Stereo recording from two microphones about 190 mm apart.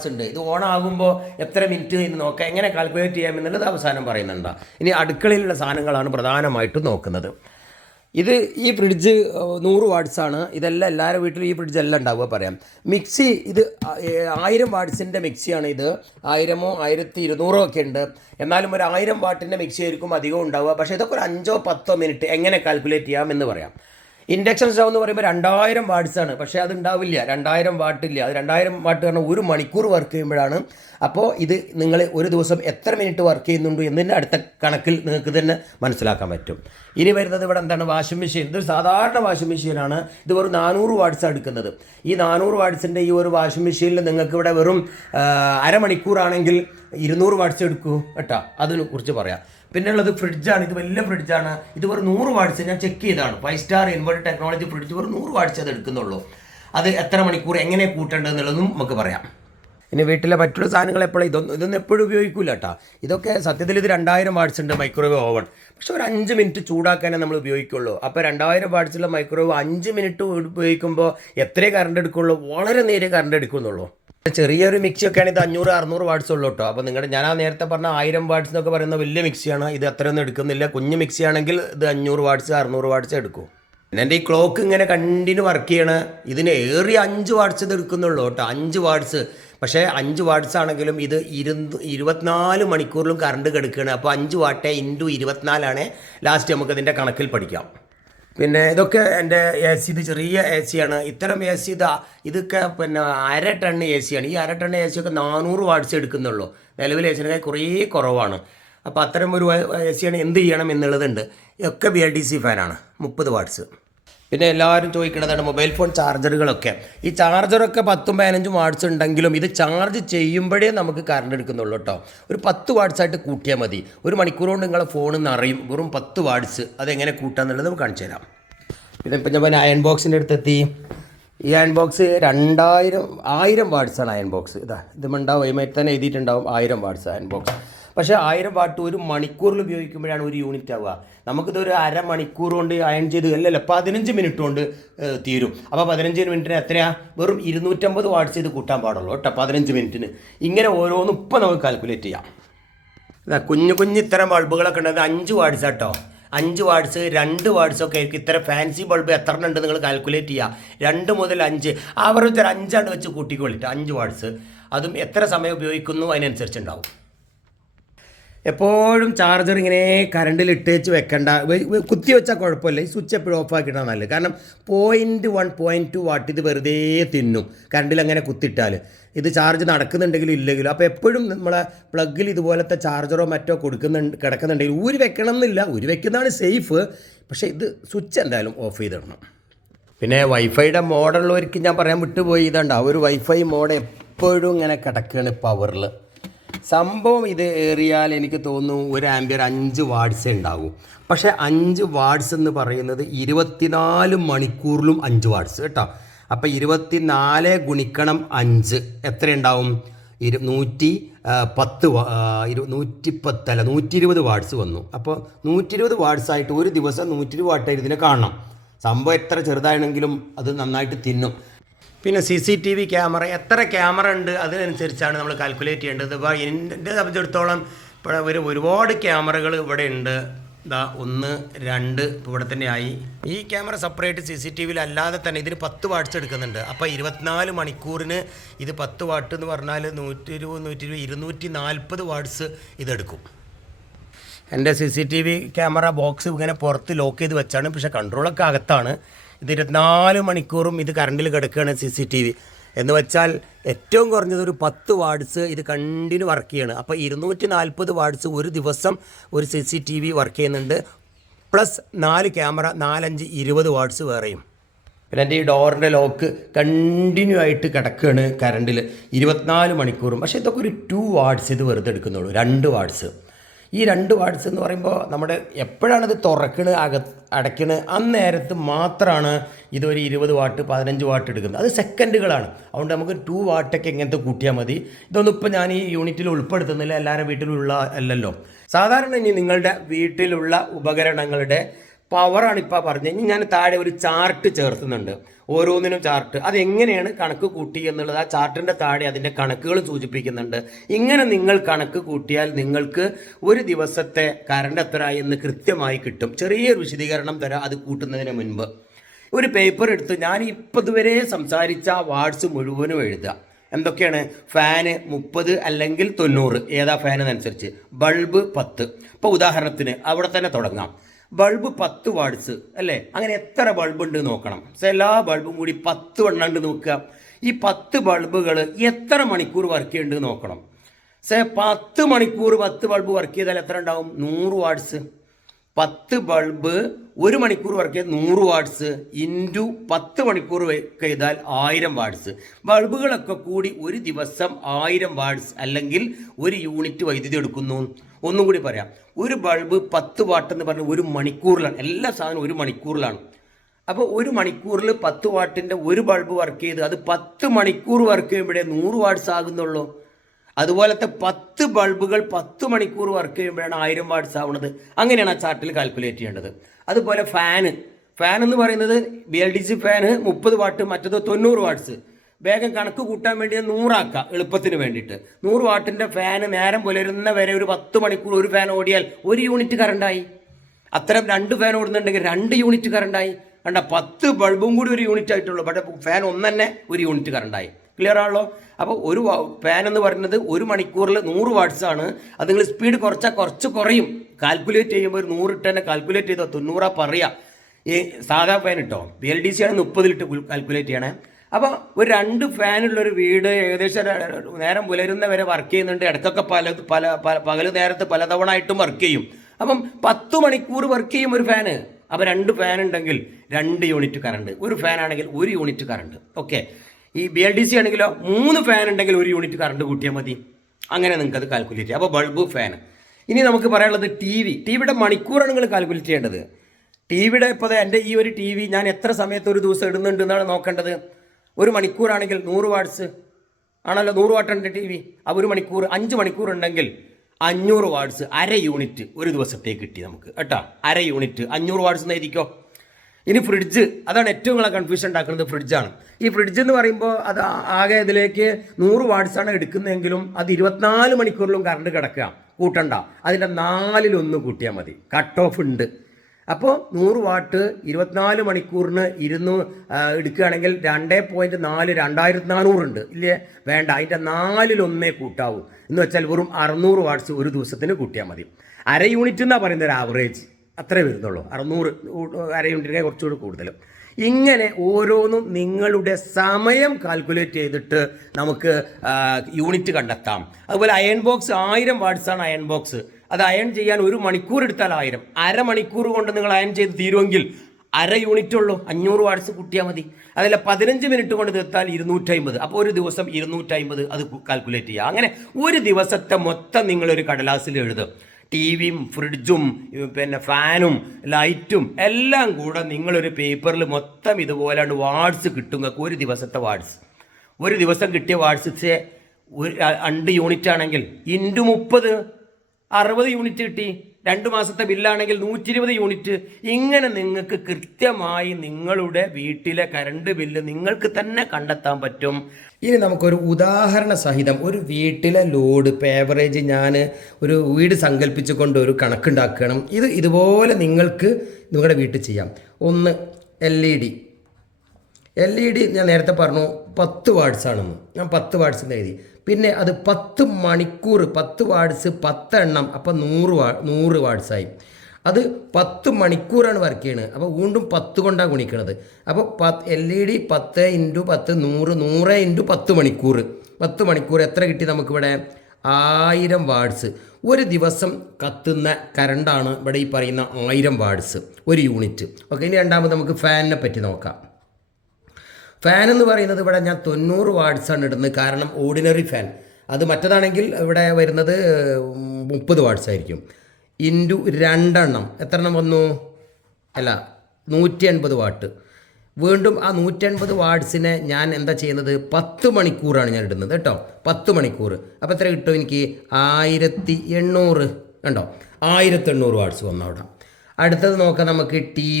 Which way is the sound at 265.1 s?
5° left (ahead or behind).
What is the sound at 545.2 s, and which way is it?
A man's voice, 60° left (ahead or behind).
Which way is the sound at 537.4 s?
45° left (ahead or behind).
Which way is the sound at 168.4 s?
10° left (ahead or behind).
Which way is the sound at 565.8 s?
75° left (ahead or behind).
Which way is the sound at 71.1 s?
10° left (ahead or behind).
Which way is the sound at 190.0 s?
5° left (ahead or behind).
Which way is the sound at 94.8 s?
Centre (ahead or behind).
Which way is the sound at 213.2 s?
15° left (ahead or behind).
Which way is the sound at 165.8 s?
5° right (ahead or behind).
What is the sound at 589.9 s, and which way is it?
A man's voice, 60° left (ahead or behind).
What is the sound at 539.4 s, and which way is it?
Speech, 75° left (ahead or behind).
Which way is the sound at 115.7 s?
20° left (ahead or behind).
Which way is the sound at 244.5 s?
5° right (ahead or behind).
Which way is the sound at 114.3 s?
Centre (ahead or behind).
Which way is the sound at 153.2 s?
10° right (ahead or behind).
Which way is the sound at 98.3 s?
10° left (ahead or behind).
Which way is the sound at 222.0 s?
Centre (ahead or behind).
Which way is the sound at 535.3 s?
65° left (ahead or behind).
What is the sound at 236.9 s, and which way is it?
A man's voice, centre (ahead or behind).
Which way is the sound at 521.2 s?
10° left (ahead or behind).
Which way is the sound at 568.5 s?
40° left (ahead or behind).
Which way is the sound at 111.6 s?
10° right (ahead or behind).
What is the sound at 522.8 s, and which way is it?
A man's voice, 45° left (ahead or behind).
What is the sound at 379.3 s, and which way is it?
A man's voice, 10° left (ahead or behind).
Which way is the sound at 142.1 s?
10° left (ahead or behind).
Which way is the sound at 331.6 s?
5° left (ahead or behind).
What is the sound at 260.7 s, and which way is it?
Speech, 15° right (ahead or behind).